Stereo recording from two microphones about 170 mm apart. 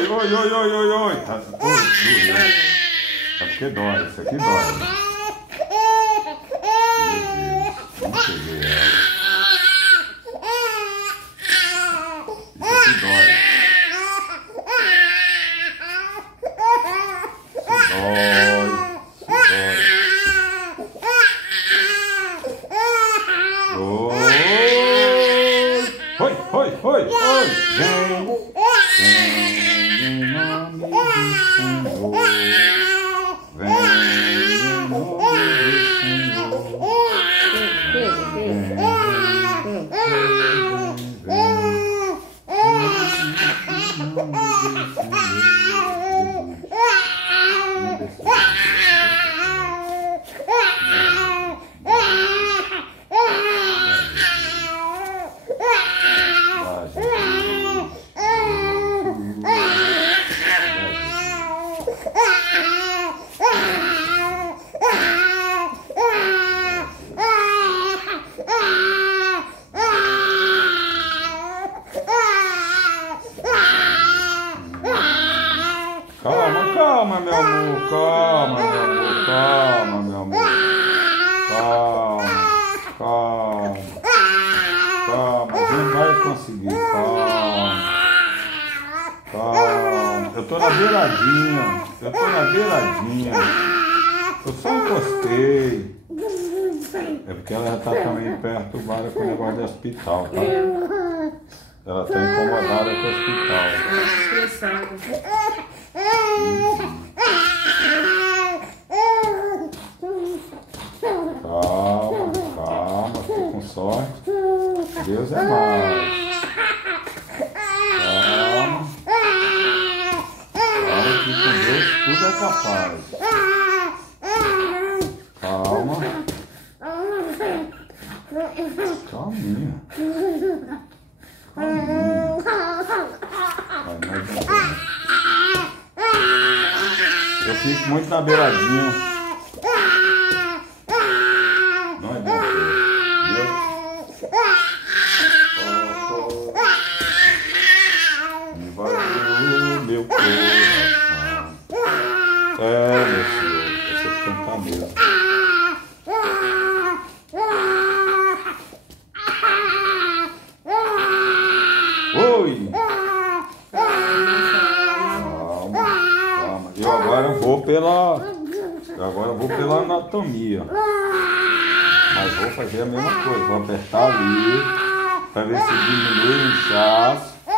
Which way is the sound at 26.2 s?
25° left (ahead or behind).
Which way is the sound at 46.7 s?
15° right (ahead or behind).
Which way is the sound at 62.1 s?
20° right (ahead or behind).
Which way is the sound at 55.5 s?
20° right (ahead or behind).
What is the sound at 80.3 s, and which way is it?
Baby cry, 10° right (ahead or behind).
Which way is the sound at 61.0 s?
15° right (ahead or behind).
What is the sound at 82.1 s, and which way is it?
Babbling, 10° right (ahead or behind).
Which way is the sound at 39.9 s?
15° right (ahead or behind).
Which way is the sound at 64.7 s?
15° right (ahead or behind).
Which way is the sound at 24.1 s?
15° right (ahead or behind).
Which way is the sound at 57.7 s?
20° right (ahead or behind).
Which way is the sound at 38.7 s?
15° right (ahead or behind).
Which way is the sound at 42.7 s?
20° right (ahead or behind).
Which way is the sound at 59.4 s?
20° right (ahead or behind).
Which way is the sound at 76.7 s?
25° left (ahead or behind).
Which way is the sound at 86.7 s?
15° right (ahead or behind).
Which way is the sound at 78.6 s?
15° right (ahead or behind).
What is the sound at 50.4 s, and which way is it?
Baby cry, 20° right (ahead or behind).